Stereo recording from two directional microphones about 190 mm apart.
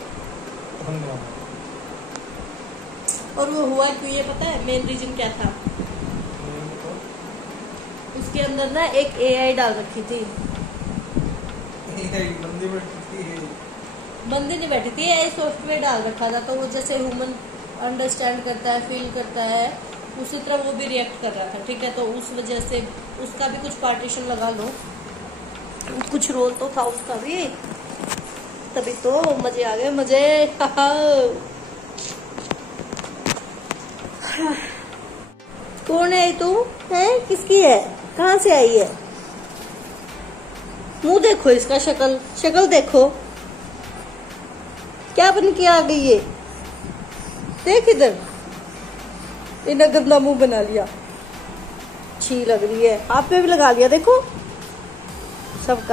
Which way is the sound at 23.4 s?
30° right (ahead or behind).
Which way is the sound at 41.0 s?
5° right (ahead or behind).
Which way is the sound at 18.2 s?
20° right (ahead or behind).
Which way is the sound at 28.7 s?
5° right (ahead or behind).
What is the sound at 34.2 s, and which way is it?
Speech, 10° right (ahead or behind).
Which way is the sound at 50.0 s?
10° left (ahead or behind).